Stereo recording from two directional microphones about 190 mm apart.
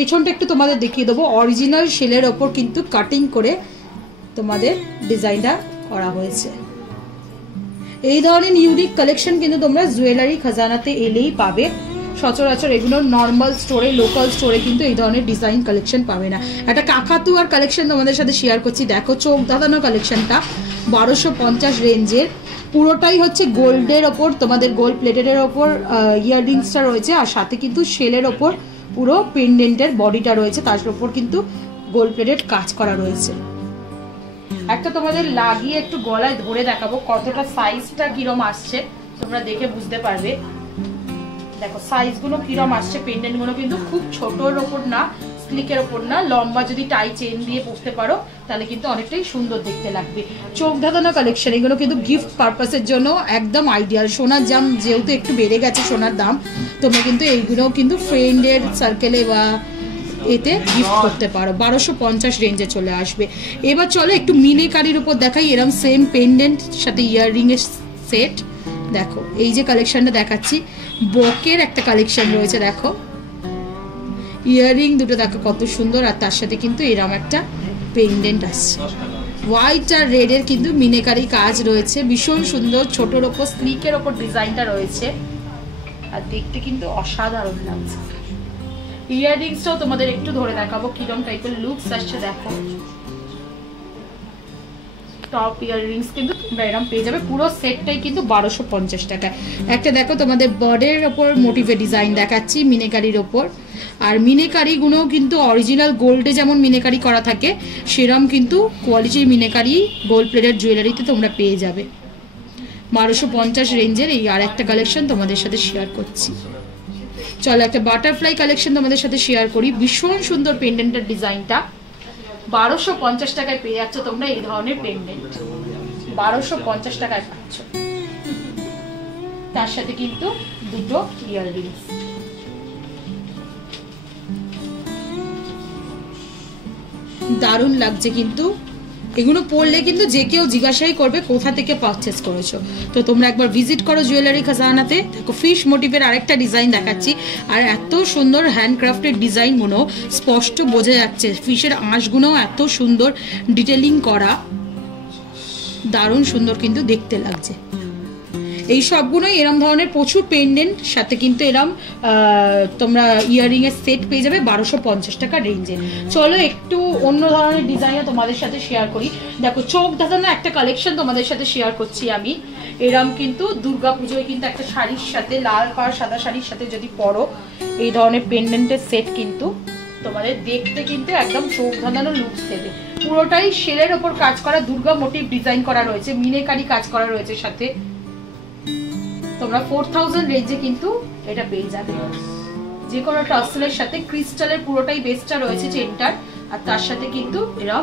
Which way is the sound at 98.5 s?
45° left (ahead or behind).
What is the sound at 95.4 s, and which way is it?
A woman's voice, 5° right (ahead or behind).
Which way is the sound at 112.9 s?
55° left (ahead or behind).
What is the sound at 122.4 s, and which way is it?
A woman's voice, 5° right (ahead or behind).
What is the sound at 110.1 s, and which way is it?
A woman's voice, 55° left (ahead or behind).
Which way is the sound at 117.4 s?
55° left (ahead or behind).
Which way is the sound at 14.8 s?
55° left (ahead or behind).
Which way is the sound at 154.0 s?
55° left (ahead or behind).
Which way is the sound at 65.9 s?
60° left (ahead or behind).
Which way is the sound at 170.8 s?
20° left (ahead or behind).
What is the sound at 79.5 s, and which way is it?
A woman's voice, 55° left (ahead or behind).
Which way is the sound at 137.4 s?
60° left (ahead or behind).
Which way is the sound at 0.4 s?
45° left (ahead or behind).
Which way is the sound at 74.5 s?
60° left (ahead or behind).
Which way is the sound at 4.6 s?
55° left (ahead or behind).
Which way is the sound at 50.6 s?
45° left (ahead or behind).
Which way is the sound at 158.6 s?
55° left (ahead or behind).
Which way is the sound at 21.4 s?
55° left (ahead or behind).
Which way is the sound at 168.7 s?
30° left (ahead or behind).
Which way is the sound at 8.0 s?
60° left (ahead or behind).